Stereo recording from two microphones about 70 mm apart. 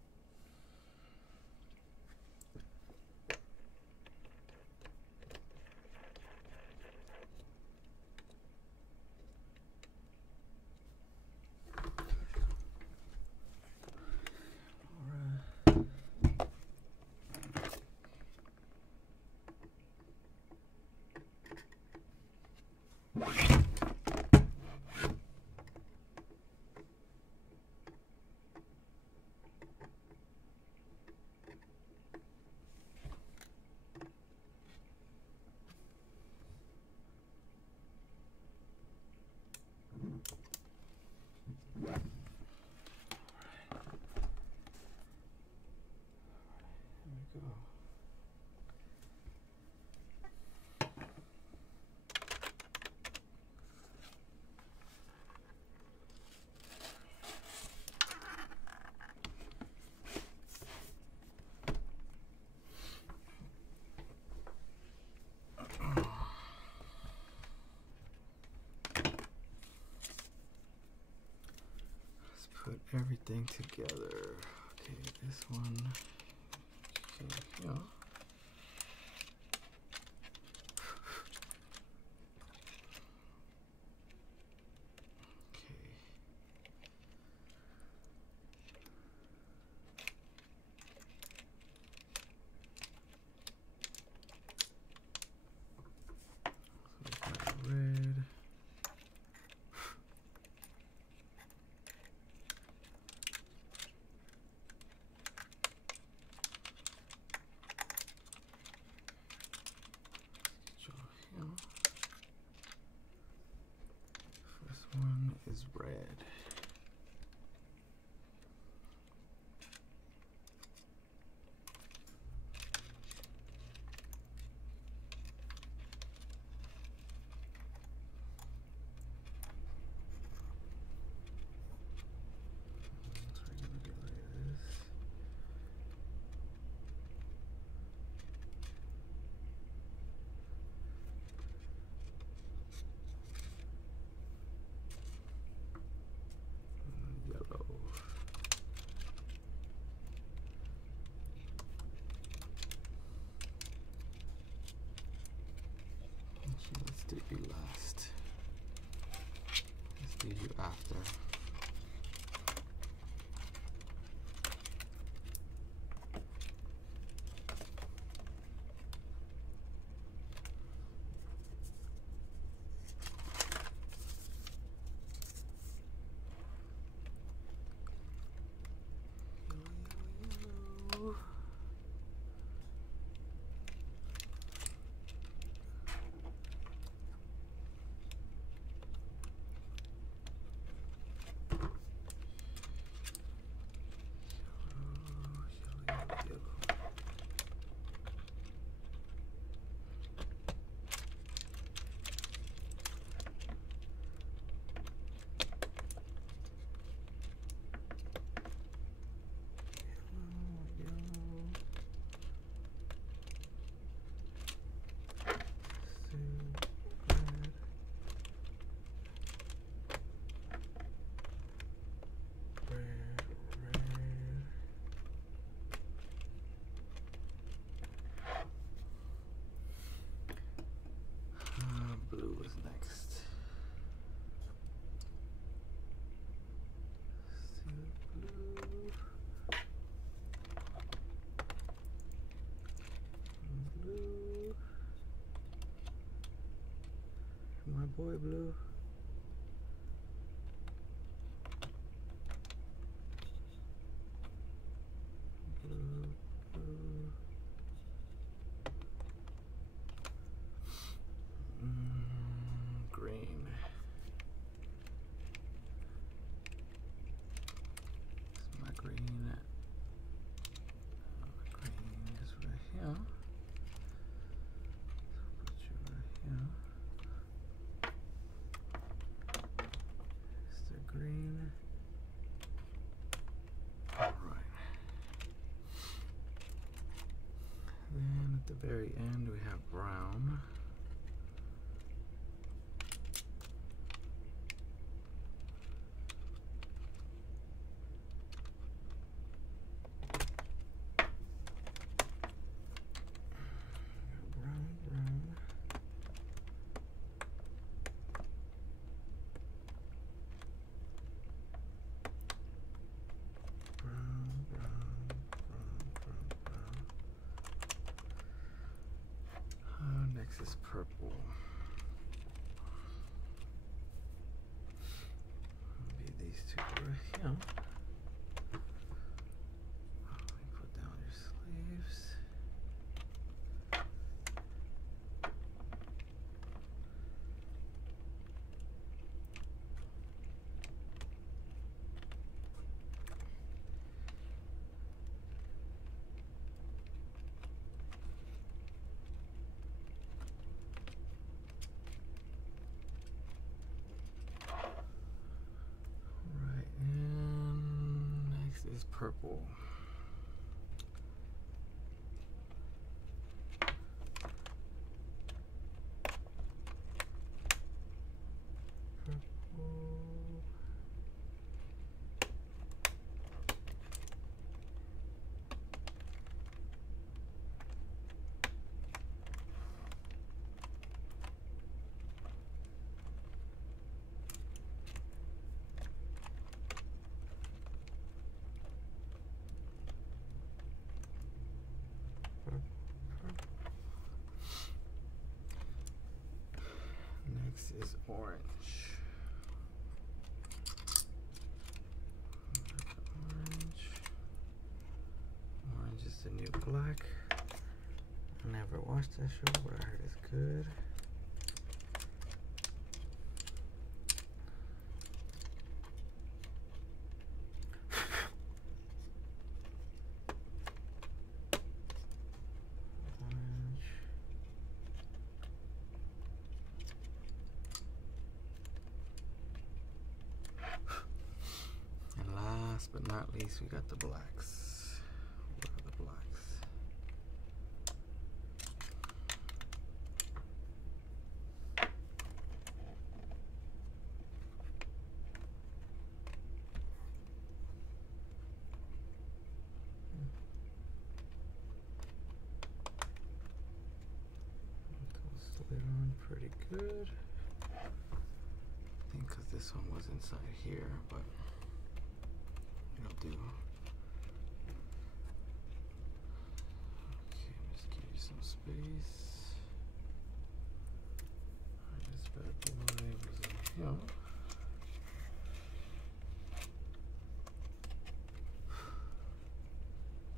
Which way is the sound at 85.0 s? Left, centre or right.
Centre.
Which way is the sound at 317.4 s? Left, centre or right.
Centre.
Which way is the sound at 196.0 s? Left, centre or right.
Centre.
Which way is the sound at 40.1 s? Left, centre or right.
Centre.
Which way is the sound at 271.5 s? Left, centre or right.
Centre.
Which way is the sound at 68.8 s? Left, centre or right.
Left.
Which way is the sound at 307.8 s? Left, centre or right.
Centre.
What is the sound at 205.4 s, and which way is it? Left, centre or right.
Typewriter, centre.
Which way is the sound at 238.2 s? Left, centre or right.
Centre.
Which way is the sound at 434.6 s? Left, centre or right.
Centre.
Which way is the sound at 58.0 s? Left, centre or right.
Right.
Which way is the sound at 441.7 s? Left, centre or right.
Centre.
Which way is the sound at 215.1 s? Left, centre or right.
Centre.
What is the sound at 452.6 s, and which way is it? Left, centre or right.
Computer keyboard, centre.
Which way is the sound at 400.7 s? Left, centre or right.
Centre.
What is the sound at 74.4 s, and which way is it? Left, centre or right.
Camera, centre.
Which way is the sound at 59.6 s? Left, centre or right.
Centre.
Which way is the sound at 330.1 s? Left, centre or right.
Centre.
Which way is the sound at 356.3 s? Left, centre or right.
Centre.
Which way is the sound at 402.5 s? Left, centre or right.
Centre.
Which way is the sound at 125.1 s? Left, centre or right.
Centre.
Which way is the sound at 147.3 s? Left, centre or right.
Centre.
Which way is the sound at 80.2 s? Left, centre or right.
Centre.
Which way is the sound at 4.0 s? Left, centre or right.
Centre.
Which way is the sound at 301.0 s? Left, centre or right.
Centre.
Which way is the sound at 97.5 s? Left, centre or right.
Centre.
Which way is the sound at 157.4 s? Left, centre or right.
Centre.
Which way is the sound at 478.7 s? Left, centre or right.
Centre.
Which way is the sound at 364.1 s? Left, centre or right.
Centre.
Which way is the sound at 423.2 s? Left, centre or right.
Centre.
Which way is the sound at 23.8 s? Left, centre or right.
Centre.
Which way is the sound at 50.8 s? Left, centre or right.
Left.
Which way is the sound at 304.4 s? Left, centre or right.
Centre.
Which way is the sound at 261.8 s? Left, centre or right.
Centre.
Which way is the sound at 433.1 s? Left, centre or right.
Centre.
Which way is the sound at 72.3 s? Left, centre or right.
Centre.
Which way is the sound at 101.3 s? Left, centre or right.
Centre.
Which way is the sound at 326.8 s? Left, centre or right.
Centre.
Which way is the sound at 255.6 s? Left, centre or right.
Centre.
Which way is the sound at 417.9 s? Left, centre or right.
Centre.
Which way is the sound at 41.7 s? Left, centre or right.
Right.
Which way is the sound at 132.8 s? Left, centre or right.
Centre.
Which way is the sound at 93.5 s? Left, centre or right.
Centre.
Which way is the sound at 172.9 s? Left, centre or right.
Right.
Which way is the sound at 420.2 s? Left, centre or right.
Centre.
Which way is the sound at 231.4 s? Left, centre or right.
Centre.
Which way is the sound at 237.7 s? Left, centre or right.
Centre.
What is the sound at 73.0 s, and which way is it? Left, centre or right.
Speech, centre.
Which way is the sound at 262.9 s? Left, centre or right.
Centre.